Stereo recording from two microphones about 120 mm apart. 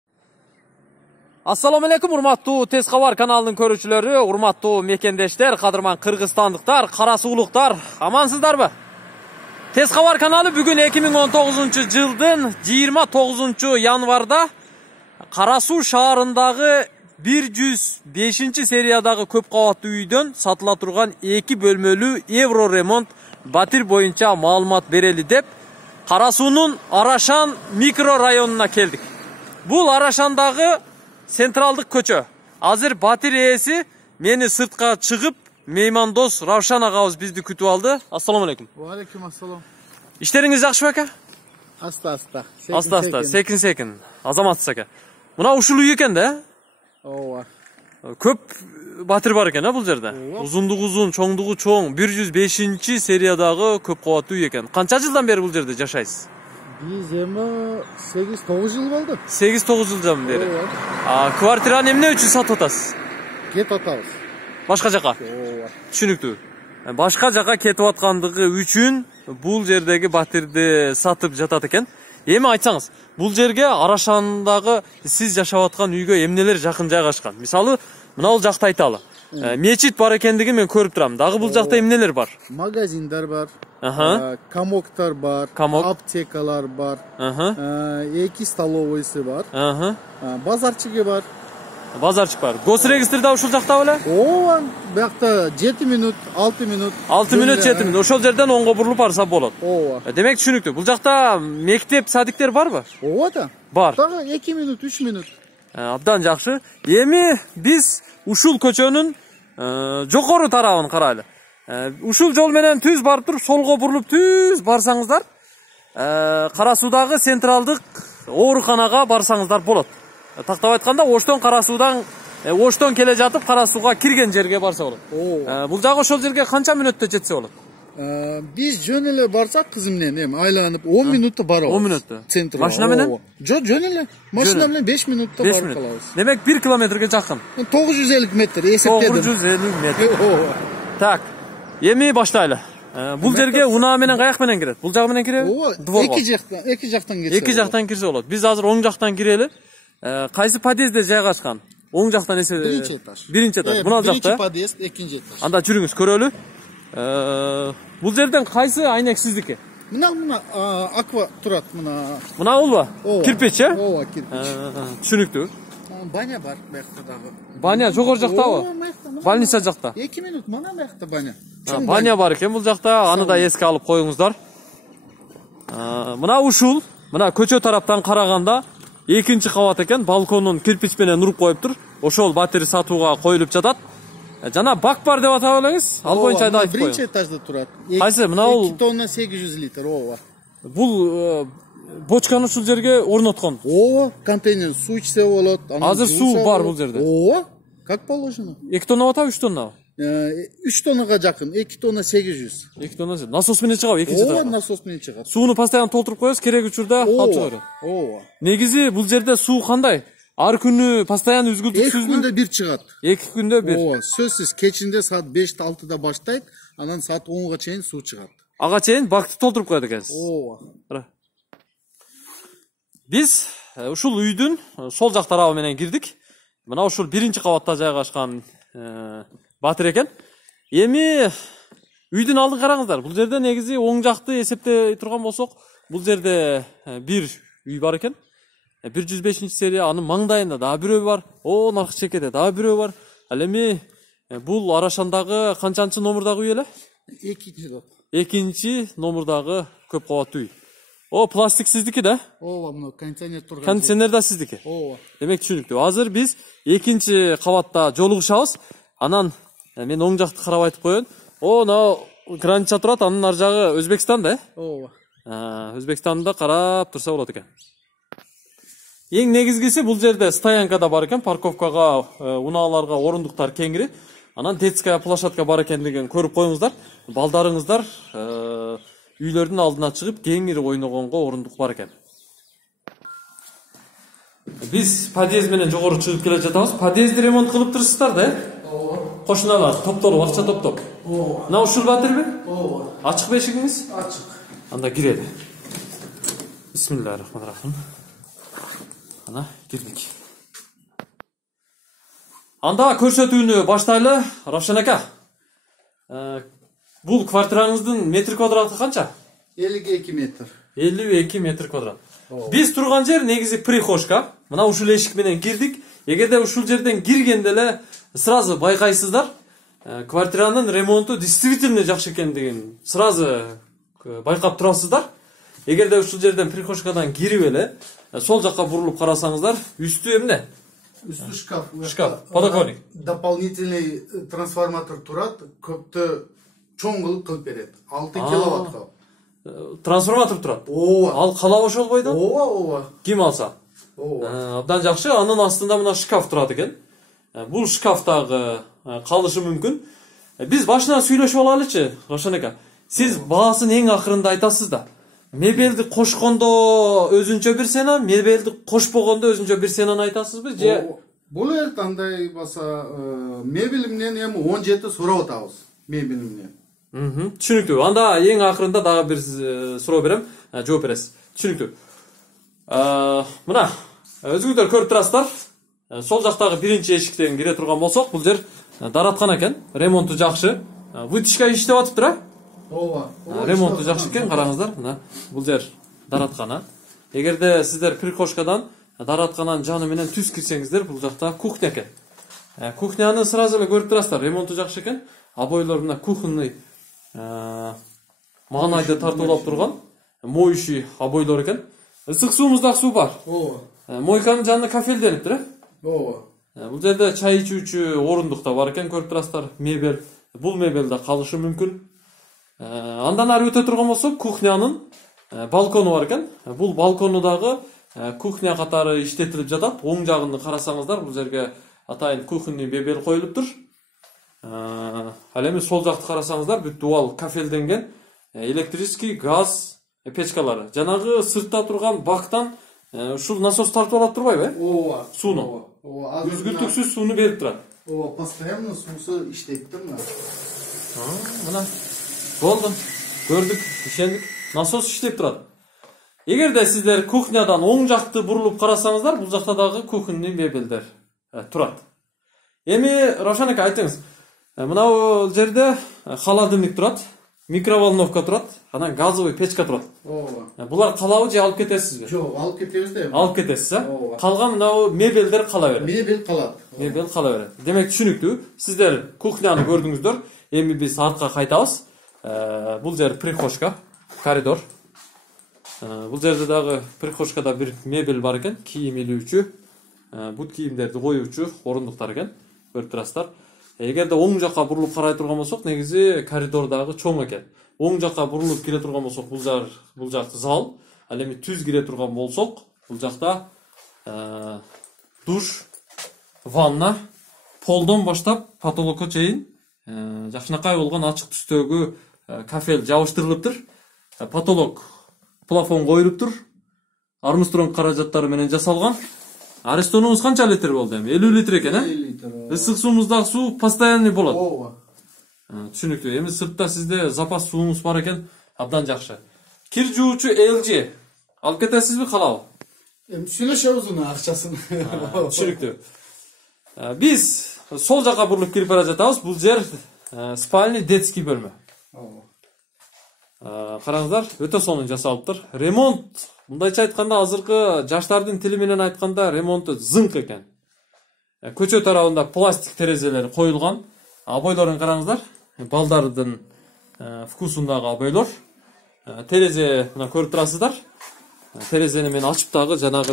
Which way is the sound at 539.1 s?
60° left (ahead or behind).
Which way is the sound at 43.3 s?
10° left (ahead or behind).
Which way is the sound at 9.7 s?
10° left (ahead or behind).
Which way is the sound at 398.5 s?
90° left.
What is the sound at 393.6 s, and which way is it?
Speech, 15° left (ahead or behind).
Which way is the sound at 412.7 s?
85° left.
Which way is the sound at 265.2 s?
10° left (ahead or behind).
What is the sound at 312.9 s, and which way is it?
Speech, 70° left (ahead or behind).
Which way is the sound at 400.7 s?
30° left (ahead or behind).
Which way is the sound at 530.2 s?
80° left.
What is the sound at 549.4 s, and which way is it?
Speech, 70° left (ahead or behind).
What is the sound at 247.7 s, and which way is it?
Speech, 80° left.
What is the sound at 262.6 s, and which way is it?
Speech, 80° left.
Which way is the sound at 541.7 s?
90° left.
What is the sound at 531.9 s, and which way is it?
Dog, centre (ahead or behind).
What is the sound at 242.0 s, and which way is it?
Speech, 35° left (ahead or behind).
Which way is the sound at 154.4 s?
65° left (ahead or behind).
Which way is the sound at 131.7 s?
20° left (ahead or behind).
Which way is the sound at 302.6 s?
Centre (ahead or behind).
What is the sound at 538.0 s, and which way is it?
Speech, 90° left.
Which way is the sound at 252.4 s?
70° left (ahead or behind).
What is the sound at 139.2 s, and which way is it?
A man's voice, 15° left (ahead or behind).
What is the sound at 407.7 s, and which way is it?
Speech, 30° left (ahead or behind).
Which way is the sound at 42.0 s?
45° right (ahead or behind).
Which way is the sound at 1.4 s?
20° left (ahead or behind).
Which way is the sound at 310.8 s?
85° left.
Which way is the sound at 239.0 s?
90° left.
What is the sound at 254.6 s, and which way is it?
Speech, 80° left.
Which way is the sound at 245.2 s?
90° left.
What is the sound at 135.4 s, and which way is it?
Speech, 15° left (ahead or behind).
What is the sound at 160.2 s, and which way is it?
Speech, 75° left (ahead or behind).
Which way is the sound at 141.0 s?
15° left (ahead or behind).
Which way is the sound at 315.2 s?
30° left (ahead or behind).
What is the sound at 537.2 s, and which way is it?
Speech, 75° left (ahead or behind).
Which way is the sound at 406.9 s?
85° left.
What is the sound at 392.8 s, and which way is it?
Speech, 90° left.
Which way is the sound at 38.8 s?
35° right (ahead or behind).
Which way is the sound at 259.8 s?
85° left.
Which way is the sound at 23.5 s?
10° left (ahead or behind).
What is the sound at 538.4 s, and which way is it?
Mantra, 55° left (ahead or behind).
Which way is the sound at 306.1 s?
10° left (ahead or behind).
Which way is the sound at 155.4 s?
15° left (ahead or behind).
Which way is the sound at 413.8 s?
90° left.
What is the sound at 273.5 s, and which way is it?
Speech, 90° left.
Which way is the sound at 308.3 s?
85° left.